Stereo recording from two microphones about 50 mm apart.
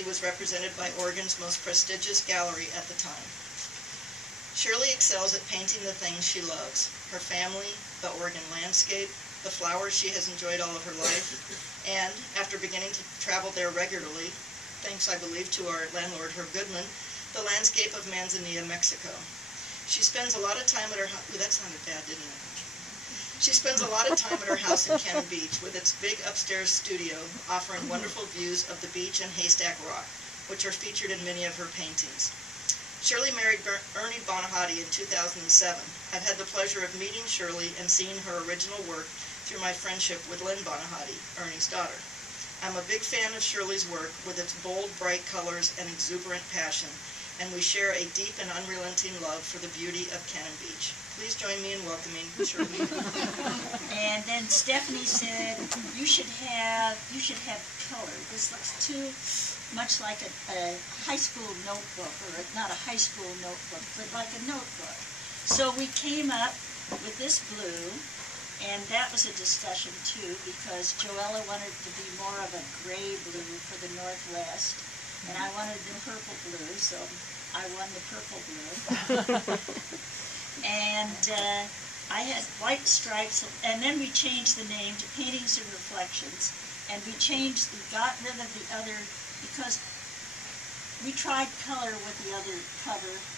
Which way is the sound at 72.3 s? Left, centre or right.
Centre.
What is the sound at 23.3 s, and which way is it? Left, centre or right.
Speech, centre.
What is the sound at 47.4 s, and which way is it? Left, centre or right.
Speech, centre.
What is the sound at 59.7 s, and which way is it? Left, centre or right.
Speech, centre.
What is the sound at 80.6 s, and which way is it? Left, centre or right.
Speech, centre.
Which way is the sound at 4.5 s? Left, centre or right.
Centre.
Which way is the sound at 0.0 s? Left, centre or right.
Centre.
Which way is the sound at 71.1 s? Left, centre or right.
Centre.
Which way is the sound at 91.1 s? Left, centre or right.
Centre.